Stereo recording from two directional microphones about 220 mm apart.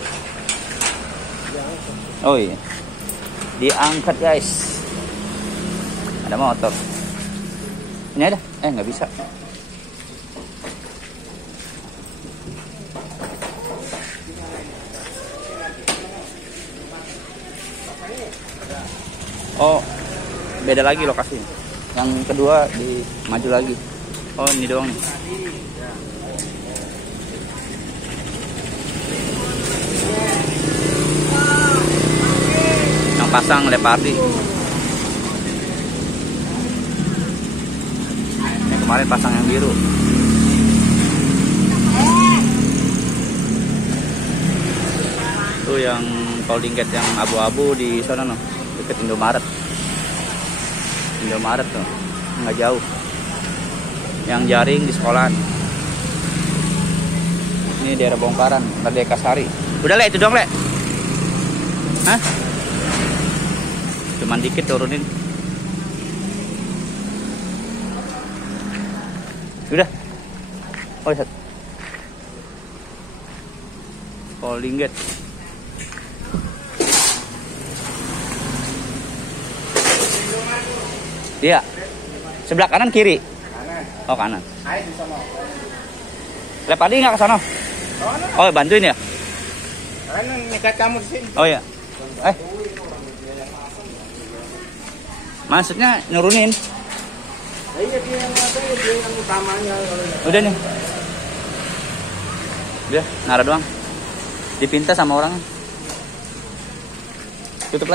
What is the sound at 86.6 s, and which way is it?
Speech, 5° left (ahead or behind).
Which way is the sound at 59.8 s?
Centre (ahead or behind).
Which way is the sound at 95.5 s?
15° right (ahead or behind).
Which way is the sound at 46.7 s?
5° left (ahead or behind).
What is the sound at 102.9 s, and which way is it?
Speech, centre (ahead or behind).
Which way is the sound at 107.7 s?
25° right (ahead or behind).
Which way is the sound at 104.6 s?
15° left (ahead or behind).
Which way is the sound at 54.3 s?
5° right (ahead or behind).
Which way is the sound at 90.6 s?
30° left (ahead or behind).